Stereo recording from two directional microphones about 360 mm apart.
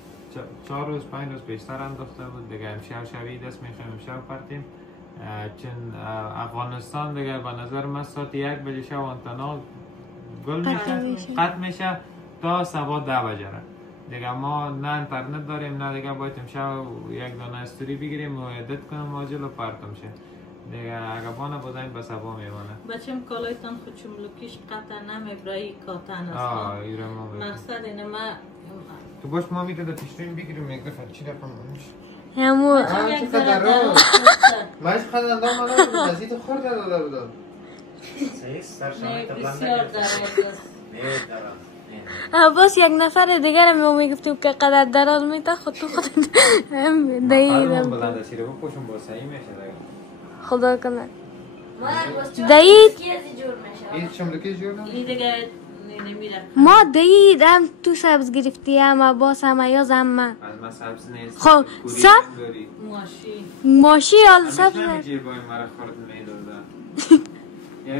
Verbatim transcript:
چهار روز پنج روز پیشتر انداخته بود دیگه، امشب شبیه دست میخوایم امشب پرتیم، چون افغانستان دیگه به نظر من ساعت یک بجه شب آنتنا گل میشه قطع میشه تا صبح ده بجه را دیگه. ما نه اینترنت داریم نه دیگه، باید امشب یک دانه استوری بگیریم و ادیت کنیم ماجل و پرتم شه دیگه. اگه بانه بودیم به صبح میمانه. بچم کالایتان خود چملوکیش قطع نمیبرایی کاتن است. آه ایره ما بید مقصد اینه ما تو باش ما میده در پیشتوین بگیریم یک دفعه چی رقم منش همو آه چه قدر رو مایش خواهد اندام مالا مزید خورده داده بودم نه بسیار درد است. باز یک نفر دیگر می میگفتیم که قدر دراز میتا خود تو خود دایی بلند سیره با پوشم با سعی میشه دیگه خدا کنه دایید این چملکی جور نمیشه این دیگه نمیره. ما دایید هم تو سبز گرفتی هم باز هم یا زمان از ما سبز نیست خب سبز ماشی ماشی حال سبز نمیجه باید مرا خورد میداده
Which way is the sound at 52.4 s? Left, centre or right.
Centre.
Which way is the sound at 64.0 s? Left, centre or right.
Centre.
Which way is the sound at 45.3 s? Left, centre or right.
Centre.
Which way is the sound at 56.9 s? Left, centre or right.
Centre.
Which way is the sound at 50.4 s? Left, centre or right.
Centre.